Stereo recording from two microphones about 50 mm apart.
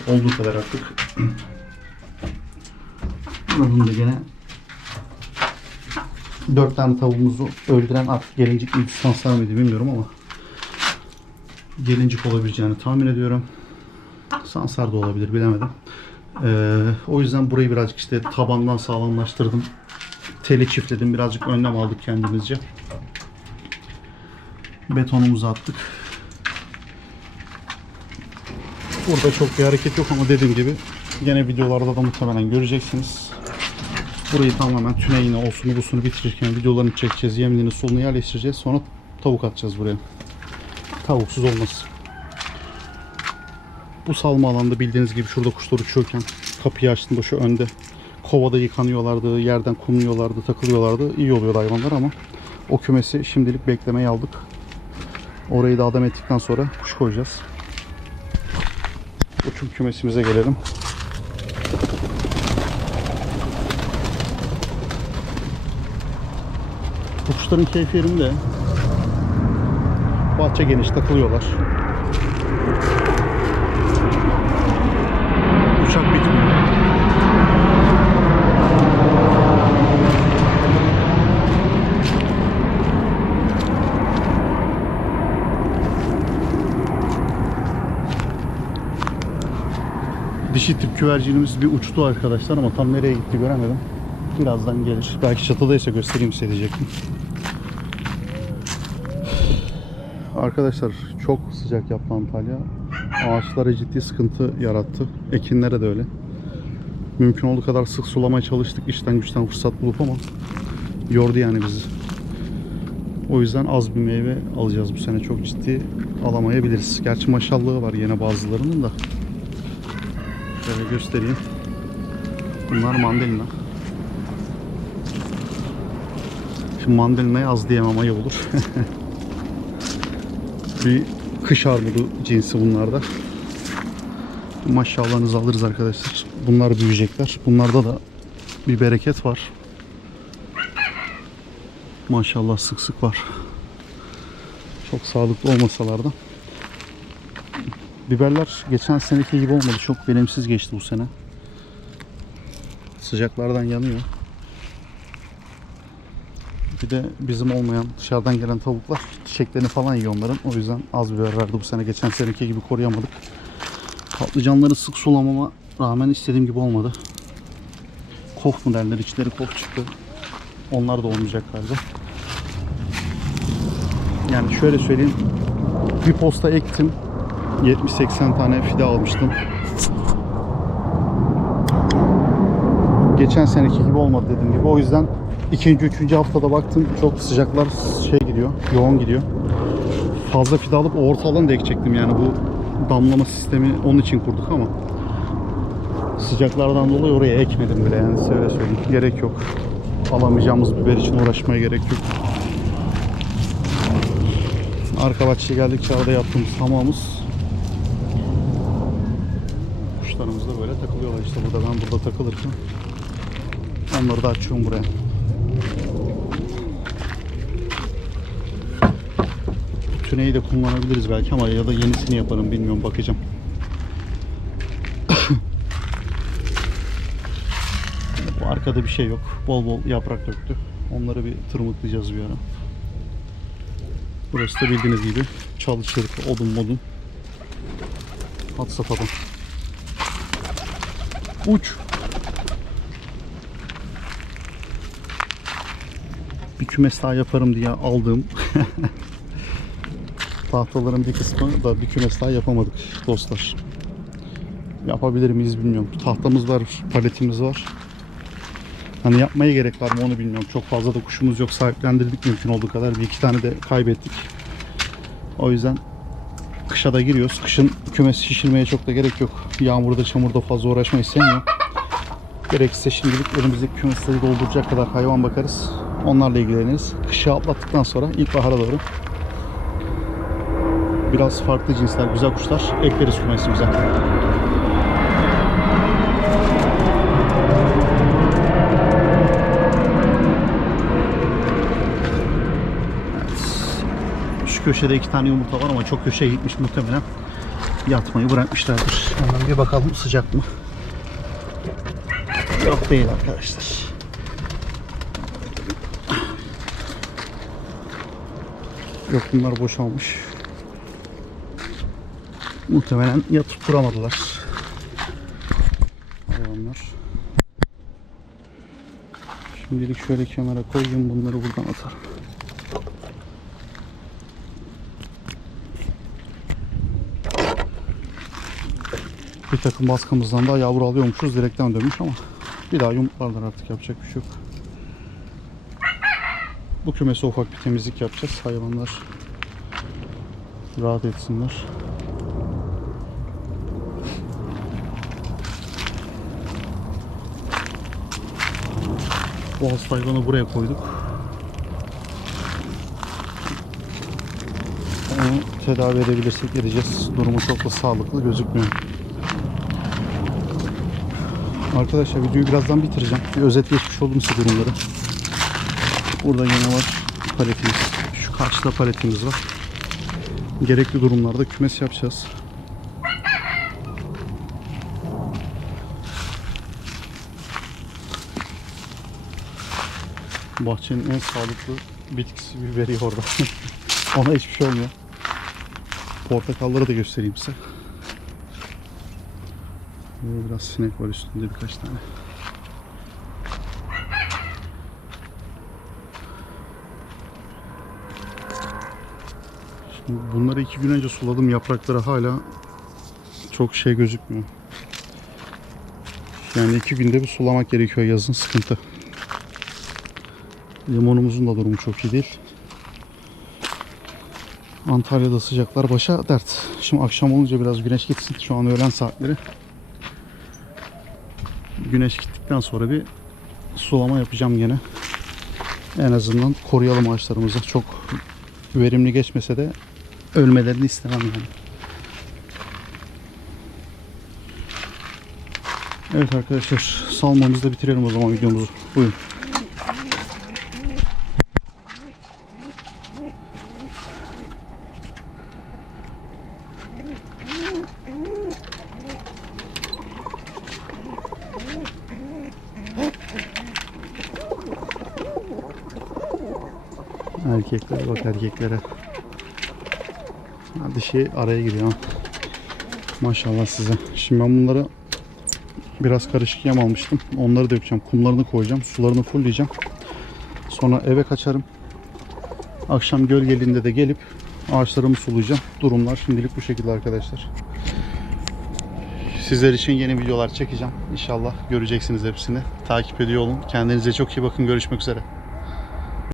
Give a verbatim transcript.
Olduğu kadar attık. Bunu da gene dört tane tavuğumuzu öldüren artık gelincik bir süstanslar mıydı bilmiyorum ama gelincik olabileceğini tahmin ediyorum. Sansar da olabilir, bilemedim. Ee, o yüzden burayı birazcık işte tabandan sağlamlaştırdım. Teli çiftledim. Birazcık önlem aldık kendimizce. Betonumuzu attık. Burada çok bir hareket yok ama dediğim gibi yine videolarda da muhtemelen göreceksiniz. Burayı tamamen tüneyini, olsunu busunu bitirirken videolarını çekeceğiz. Yemlerini solunu yerleştireceğiz. Sonra tavuk atacağız buraya. Tavuksuz olmaz. Bu salma alanda bildiğiniz gibi şurada kuşlar uçuyorken kapıyı açtığımda şu önde kovada yıkanıyorlardı, yerden kumluyorlardı, takılıyorlardı. İyi oluyor hayvanlar ama o kümesi şimdilik beklemeye aldık. Orayı da adam ettikten sonra kuş koyacağız. Uçum kümesimize gelelim. Kuşların keyfi yerinde. Bahçe geniş, takılıyorlar. Uçak bitmiyor. Dişi tip güvercinimiz bir uçtu arkadaşlar ama tam nereye gitti göremedim. Birazdan gelir. Belki çatıdaysa göstereyim size diyecektim. Arkadaşlar çok sıcak yaptı Antalya. Ağaçlara ciddi sıkıntı yarattı. Ekinlere de öyle. Mümkün olduğu kadar sık sulamaya çalıştık. İşten güçten fırsat bulup ama yordu yani bizi. O yüzden az bir meyve alacağız bu sene. Çok ciddi alamayabiliriz. Gerçi maşallahı var yine bazılarının da. Şöyle göstereyim. Bunlar mandalina. Şimdi mandalina'ya az diyemem, ayıp olur. Bir kış armudu cinsi bunlarda. Maşallahınızı alırız arkadaşlar. Bunlar büyüyecekler. Bunlarda da bir bereket var. Maşallah sık sık var. Çok sağlıklı olmasalar da. Biberler geçen seneki gibi olmadı. Çok verimsiz geçti bu sene. Sıcaklardan yanıyor. Bir de bizim olmayan dışarıdan gelen tavuklar çiçeklerini falan yiyor onların. O yüzden az biber verdi bu sene. Geçen seneki gibi koruyamadık. Patlıcanları sık sulamama rağmen istediğim gibi olmadı. Kof mu derler? İçleri kof çıktı. Onlar da olmayacak galiba. Yani şöyle söyleyeyim. Bir posta ektim. yetmiş seksen tane fide almıştım. Geçen seneki gibi olmadı dediğim gibi. O yüzden ikinci, üçüncü haftada baktım çok sıcaklar şey gidiyor, yoğun gidiyor. Fazla fide alıp orta alan da ekecektim yani bu damlama sistemi onun için kurduk ama sıcaklardan dolayı oraya ekmedim bile yani size öyle söyleyeyim. Gerek yok. Alamayacağımız biber için uğraşmaya gerek yok. Arka bahçeye geldikçe arada yaptığımız hamamımız. Kuşlarımız da böyle takılıyorlar işte burada, ben burada takılırken onları da açıyorum buraya. Tüneyi de kullanabiliriz belki ama ya da yenisini yaparım bilmiyorum, bakacağım. Bu arkada bir şey yok. Bol bol yaprak döktü. Onları bir tırmıklayacağız bir ara. Burası da bildiğiniz gibi çalışır, odun modun. Hat safhada. Uç. Bir kümes daha yaparım diye aldığım tahtaların bir kısmı da bir kümes daha yapamadık dostlar. Yapabilir miyiz bilmiyorum. Tahtamız var, paletimiz var. Hani yapmaya gerek var mı onu bilmiyorum. Çok fazla da kuşumuz yok. Sahiplendirdik mümkün olduğu kadar. Bir iki tane de kaybettik. O yüzden kışa da giriyoruz. Kışın kümes şişirmeye çok da gerek yok. Yağmurda, çamurda fazla uğraşmayı sevmiyorum. Gerekirse şimdilik elimizdeki kümesleri dolduracak kadar hayvan bakarız. Onlarla ilgileniriz. Kışı atlattıktan sonra ilkbahara doğru biraz farklı cinsler, güzel kuşlar ekleriz kümesimize. Köşede iki tane yumurta var ama çok köşeye gitmiş muhtemelen. Yatmayı bırakmışlardır. Hemen bir bakalım sıcak mı? Yok değil arkadaşlar. Yok, bunlar boşalmış. Muhtemelen yatıp duramadılar hayvanlar. Şimdilik şöyle kenara koyayım, bunları buradan atarım. Bir takım baskımızdan da yavru alıyormuşuz. Direkten dönmüş ama bir daha yumurtlardan artık yapacak bir şey yok. Bu kümese ufak bir temizlik yapacağız. Hayvanlar rahat etsinler. Bu hasta hayvanı buraya koyduk. Onu tedavi edebilirsek edeceğiz. Durumu çok da sağlıklı gözükmüyor. Arkadaşlar videoyu birazdan bitireceğim. Bir özet geçmiş oldum size durumları. Burada yine var paletimiz. Şu karşıda paletimiz var. Gerekli durumlarda kümes yapacağız. Bahçenin en sağlıklı bitkisi biberi orada. Ona hiçbir şey olmuyor. Portakalları da göstereyim size. Burada biraz sinek var üstünde, birkaç tane. Şimdi bunları iki gün önce suladım. Yaprakları hala çok şey gözükmüyor. Yani iki günde bir sulamak gerekiyor, yazın sıkıntı. Limonumuzun da durumu çok iyi değil. Antalya'da sıcaklar başa dert. Şimdi akşam olunca biraz güneş gitsin. Şu an öğlen saatleri. Güneş gittikten sonra bir sulama yapacağım gene. En azından koruyalım ağaçlarımızı. Çok verimli geçmese de ölmelerini istemem yani. Evet arkadaşlar, salmamızı da bitirelim o zaman videomuzu. Buyurun. Erkekler bak erkeklere. Dişi araya giriyor. Maşallah size. Şimdi ben bunları biraz karışık yem almıştım. Onları dökeceğim. Kumlarını koyacağım. Sularını fullleyeceğim. Sonra eve kaçarım. Akşam gölgeliğinde de gelip ağaçlarımı sulayacağım. Durumlar şimdilik bu şekilde arkadaşlar. Sizler için yeni videolar çekeceğim. İnşallah göreceksiniz hepsini. Takip ediyor olun. Kendinize çok iyi bakın. Görüşmek üzere.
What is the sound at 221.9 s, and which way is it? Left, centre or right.
Speech, right.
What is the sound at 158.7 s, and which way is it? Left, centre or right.
Speech, right.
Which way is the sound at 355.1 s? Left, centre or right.
Centre.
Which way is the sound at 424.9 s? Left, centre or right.
Centre.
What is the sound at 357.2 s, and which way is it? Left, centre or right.
Speech, right.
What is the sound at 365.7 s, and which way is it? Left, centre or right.
Crumpling, centre.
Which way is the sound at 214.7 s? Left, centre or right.
Centre.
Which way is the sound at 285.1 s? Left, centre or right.
Centre.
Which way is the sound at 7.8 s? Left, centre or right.
Right.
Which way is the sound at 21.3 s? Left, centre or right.
Right.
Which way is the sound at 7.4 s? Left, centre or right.
Centre.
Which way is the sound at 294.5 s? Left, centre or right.
Right.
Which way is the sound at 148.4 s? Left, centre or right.
Right.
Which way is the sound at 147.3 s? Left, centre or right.
Centre.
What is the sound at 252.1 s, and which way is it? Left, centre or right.
Speech, right.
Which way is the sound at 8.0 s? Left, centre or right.
Centre.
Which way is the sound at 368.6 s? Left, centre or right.
Centre.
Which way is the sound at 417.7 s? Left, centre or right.
Right.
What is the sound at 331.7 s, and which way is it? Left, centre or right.
Speech, centre.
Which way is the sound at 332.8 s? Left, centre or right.
Right.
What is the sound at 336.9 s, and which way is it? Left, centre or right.
Speech, right.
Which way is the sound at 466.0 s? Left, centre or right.
Right.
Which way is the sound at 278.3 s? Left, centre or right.
Centre.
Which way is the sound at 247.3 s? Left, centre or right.
Right.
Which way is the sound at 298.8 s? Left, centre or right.
Right.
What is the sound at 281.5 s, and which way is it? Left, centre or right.
Speech, right.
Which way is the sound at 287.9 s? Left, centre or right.
Centre.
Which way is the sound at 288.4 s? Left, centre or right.
Centre.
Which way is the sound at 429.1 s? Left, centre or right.
Right.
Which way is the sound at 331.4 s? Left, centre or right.
Right.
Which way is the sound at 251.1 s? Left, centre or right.
Centre.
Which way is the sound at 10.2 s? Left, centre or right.
Centre.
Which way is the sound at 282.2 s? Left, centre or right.
Right.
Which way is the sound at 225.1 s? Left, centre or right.
Right.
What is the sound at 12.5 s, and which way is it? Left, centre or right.
Speech, right.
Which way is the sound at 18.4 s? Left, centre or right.
Right.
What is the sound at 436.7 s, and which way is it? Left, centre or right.
Speech, right.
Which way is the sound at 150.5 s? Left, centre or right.
Right.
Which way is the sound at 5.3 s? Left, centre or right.
Centre.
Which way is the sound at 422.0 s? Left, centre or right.
Right.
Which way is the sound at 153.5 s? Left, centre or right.
Right.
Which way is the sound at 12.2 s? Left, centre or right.
Centre.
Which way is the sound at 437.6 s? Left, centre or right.
Right.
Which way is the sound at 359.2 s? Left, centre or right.
Centre.